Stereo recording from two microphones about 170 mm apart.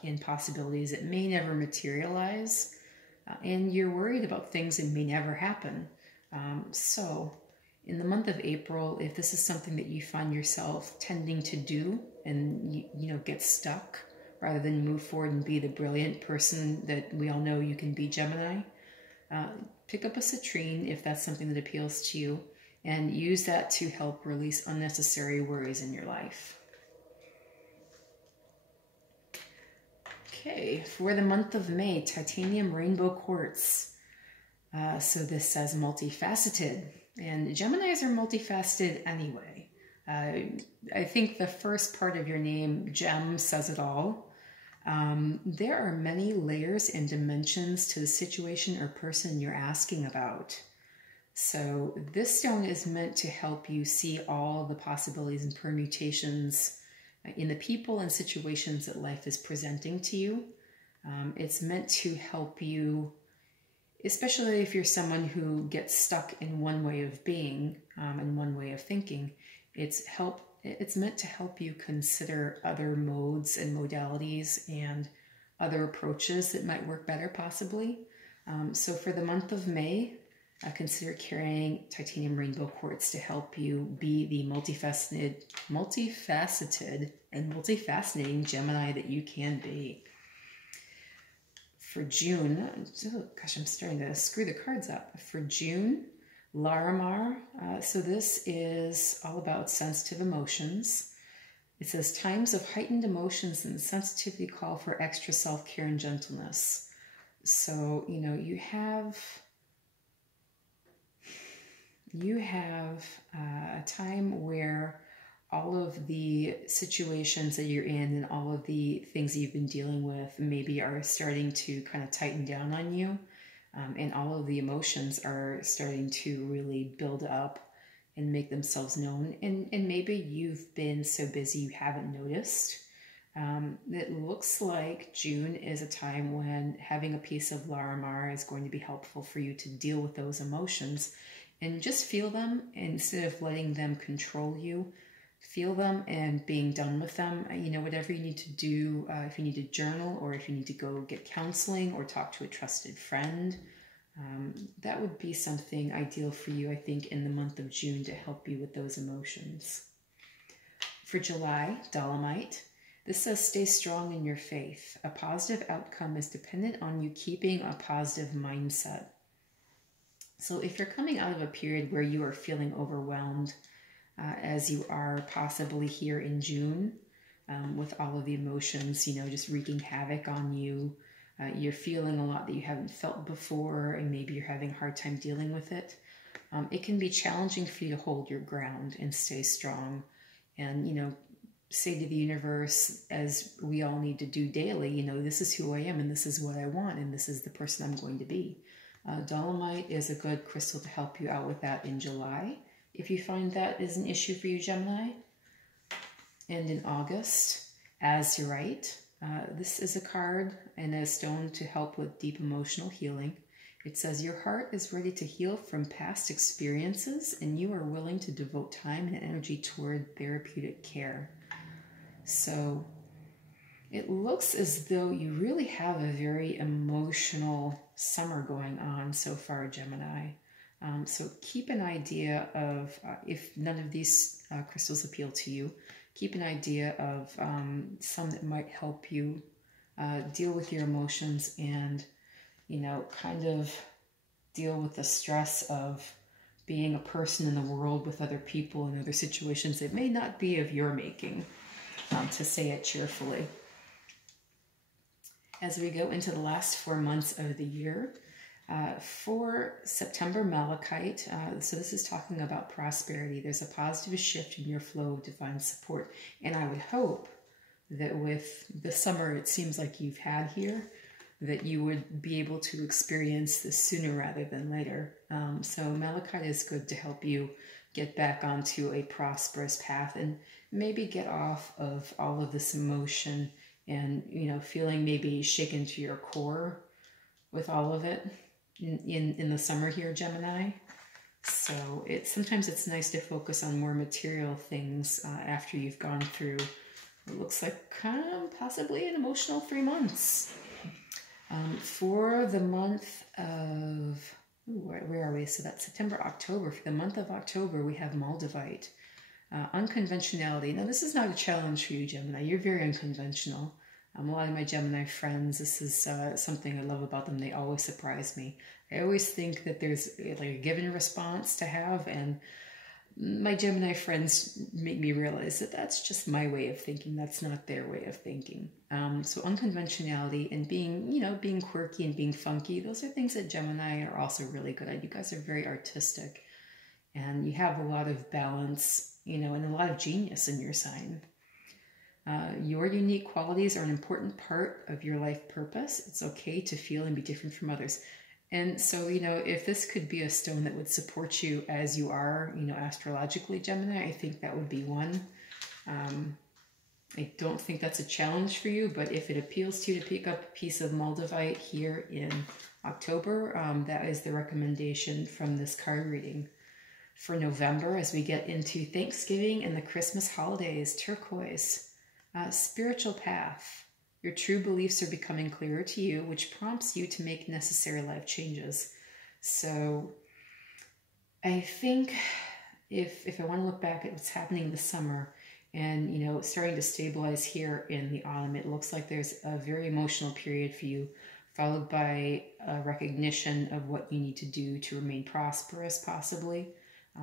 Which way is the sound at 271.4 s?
50° left (ahead or behind).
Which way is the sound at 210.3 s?
50° left (ahead or behind).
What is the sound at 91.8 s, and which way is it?
Speech, 50° left (ahead or behind).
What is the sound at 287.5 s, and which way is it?
Speech, 45° left (ahead or behind).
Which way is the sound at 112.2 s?
55° left (ahead or behind).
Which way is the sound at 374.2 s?
50° left (ahead or behind).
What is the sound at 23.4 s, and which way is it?
Speech, 50° left (ahead or behind).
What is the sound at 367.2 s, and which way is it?
Speech, 50° left (ahead or behind).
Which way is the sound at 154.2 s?
50° left (ahead or behind).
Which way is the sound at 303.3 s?
50° left (ahead or behind).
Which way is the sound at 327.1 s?
50° left (ahead or behind).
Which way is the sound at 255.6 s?
50° left (ahead or behind).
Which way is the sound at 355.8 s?
45° left (ahead or behind).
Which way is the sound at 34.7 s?
50° left (ahead or behind).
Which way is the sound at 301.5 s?
50° left (ahead or behind).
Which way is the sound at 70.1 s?
50° left (ahead or behind).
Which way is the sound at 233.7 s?
55° left (ahead or behind).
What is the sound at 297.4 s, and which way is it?
Speech, 50° left (ahead or behind).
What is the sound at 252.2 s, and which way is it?
Speech, 35° left (ahead or behind).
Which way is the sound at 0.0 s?
50° left (ahead or behind).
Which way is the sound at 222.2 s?
50° left (ahead or behind).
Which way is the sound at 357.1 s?
50° left (ahead or behind).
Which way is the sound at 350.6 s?
55° left (ahead or behind).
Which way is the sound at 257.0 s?
50° left (ahead or behind).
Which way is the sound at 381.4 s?
50° left (ahead or behind).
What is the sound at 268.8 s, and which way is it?
Speech, 55° left (ahead or behind).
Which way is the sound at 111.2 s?
50° left (ahead or behind).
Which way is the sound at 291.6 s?
50° left (ahead or behind).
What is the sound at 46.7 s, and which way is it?
Speech, 55° left (ahead or behind).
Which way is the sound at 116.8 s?
50° left (ahead or behind).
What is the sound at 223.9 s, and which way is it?
Speech, 50° left (ahead or behind).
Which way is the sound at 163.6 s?
50° left (ahead or behind).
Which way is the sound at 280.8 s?
50° left (ahead or behind).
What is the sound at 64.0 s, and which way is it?
Speech, 55° left (ahead or behind).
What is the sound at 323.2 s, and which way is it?
Speech, 50° left (ahead or behind).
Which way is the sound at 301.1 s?
40° left (ahead or behind).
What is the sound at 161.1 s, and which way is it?
Speech, 45° left (ahead or behind).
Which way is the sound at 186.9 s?
50° left (ahead or behind).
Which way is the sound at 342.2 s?
50° left (ahead or behind).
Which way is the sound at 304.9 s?
50° left (ahead or behind).